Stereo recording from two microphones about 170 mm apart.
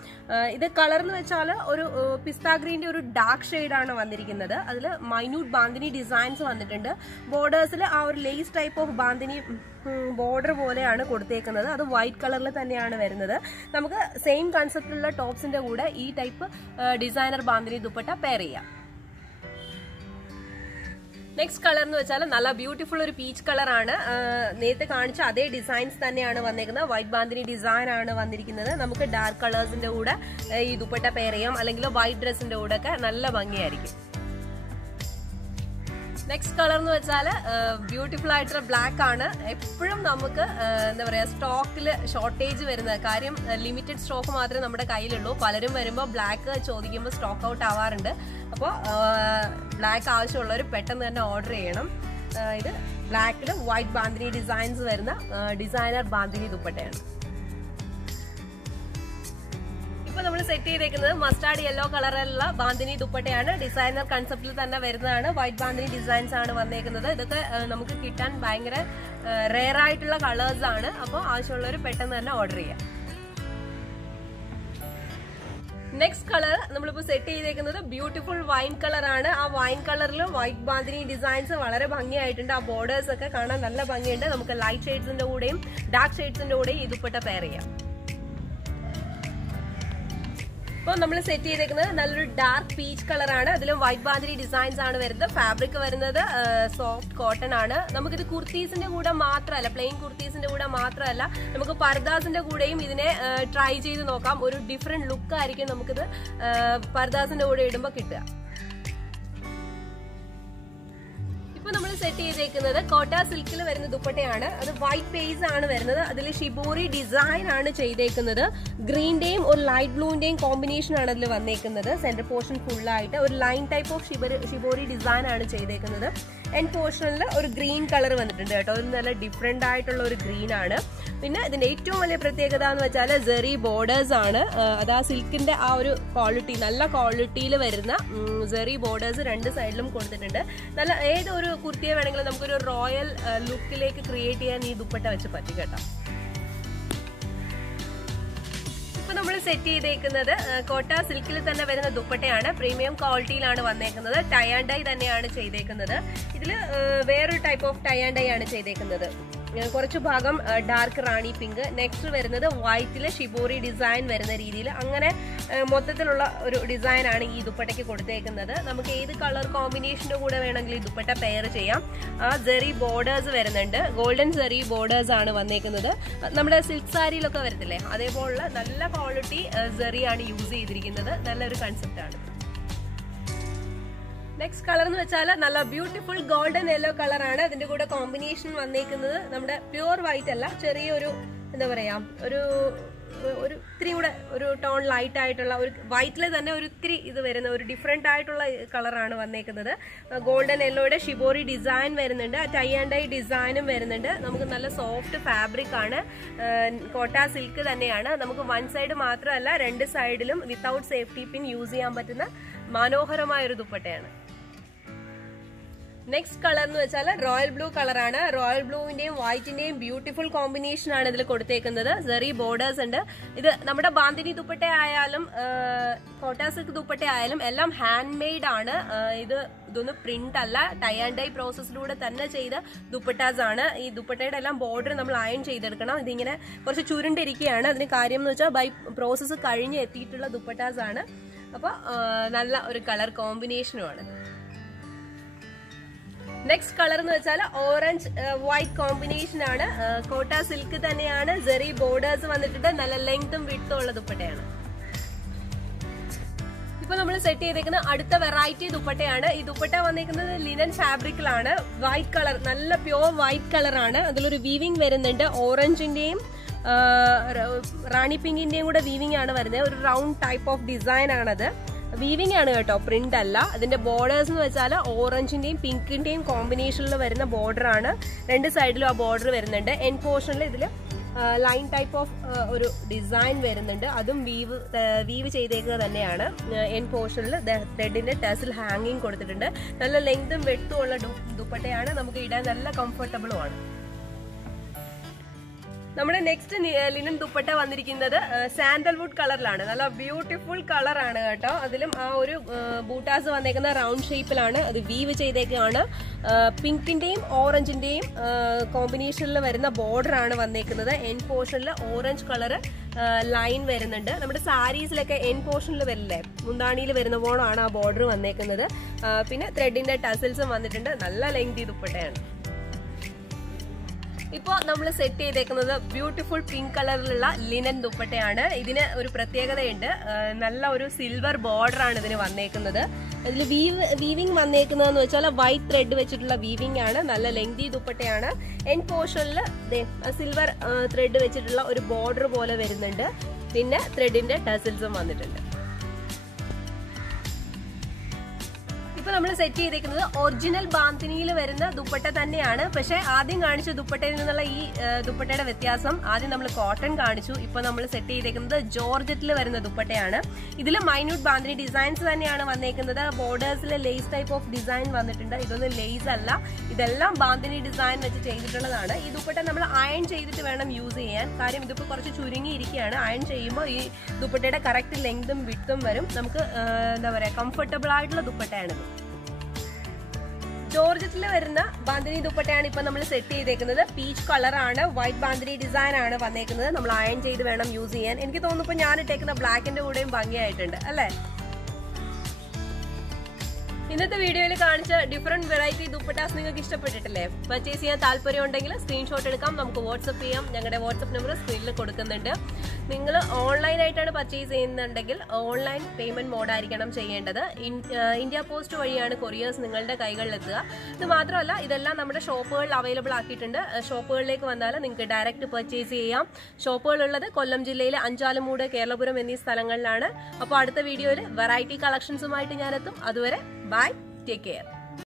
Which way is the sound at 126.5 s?
15° right (ahead or behind).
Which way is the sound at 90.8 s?
5° right (ahead or behind).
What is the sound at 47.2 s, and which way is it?
A woman's voice, 5° right (ahead or behind).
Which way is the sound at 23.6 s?
10° right (ahead or behind).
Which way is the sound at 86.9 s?
Centre (ahead or behind).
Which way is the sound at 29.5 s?
15° right (ahead or behind).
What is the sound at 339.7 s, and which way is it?
Speech, 15° left (ahead or behind).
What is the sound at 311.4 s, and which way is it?
Speech, 10° right (ahead or behind).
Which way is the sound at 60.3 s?
5° right (ahead or behind).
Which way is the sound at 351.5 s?
Centre (ahead or behind).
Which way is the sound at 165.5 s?
Centre (ahead or behind).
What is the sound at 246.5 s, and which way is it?
A woman's voice, 10° right (ahead or behind).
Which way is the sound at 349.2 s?
Centre (ahead or behind).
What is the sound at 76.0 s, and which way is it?
A woman's voice, 5° right (ahead or behind).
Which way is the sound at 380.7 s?
5° right (ahead or behind).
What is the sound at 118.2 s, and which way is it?
Speech, 25° right (ahead or behind).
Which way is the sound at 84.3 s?
20° right (ahead or behind).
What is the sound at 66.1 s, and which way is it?
A woman's voice, 15° right (ahead or behind).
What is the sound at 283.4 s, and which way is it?
Speech, 20° left (ahead or behind).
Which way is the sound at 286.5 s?
Centre (ahead or behind).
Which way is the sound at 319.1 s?
5° left (ahead or behind).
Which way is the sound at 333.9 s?
15° right (ahead or behind).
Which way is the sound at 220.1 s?
10° left (ahead or behind).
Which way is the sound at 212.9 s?
10° right (ahead or behind).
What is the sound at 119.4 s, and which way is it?
Speech, 25° right (ahead or behind).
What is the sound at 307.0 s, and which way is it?
Speech, 30° right (ahead or behind).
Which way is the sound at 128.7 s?
15° right (ahead or behind).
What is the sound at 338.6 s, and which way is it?
Speech, centre (ahead or behind).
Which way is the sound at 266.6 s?
25° right (ahead or behind).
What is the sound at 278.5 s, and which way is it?
Speech, 5° right (ahead or behind).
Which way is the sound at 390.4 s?
5° right (ahead or behind).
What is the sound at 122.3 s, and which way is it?
Speech, 5° right (ahead or behind).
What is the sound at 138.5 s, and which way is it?
Speech, 20° right (ahead or behind).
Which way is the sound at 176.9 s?
Centre (ahead or behind).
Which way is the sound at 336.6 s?
35° right (ahead or behind).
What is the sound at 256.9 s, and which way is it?
A woman's voice, 5° right (ahead or behind).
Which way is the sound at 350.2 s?
15° right (ahead or behind).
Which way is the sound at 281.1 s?
20° left (ahead or behind).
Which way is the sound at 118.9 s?
Centre (ahead or behind).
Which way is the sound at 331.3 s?
Centre (ahead or behind).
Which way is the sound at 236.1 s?
5° right (ahead or behind).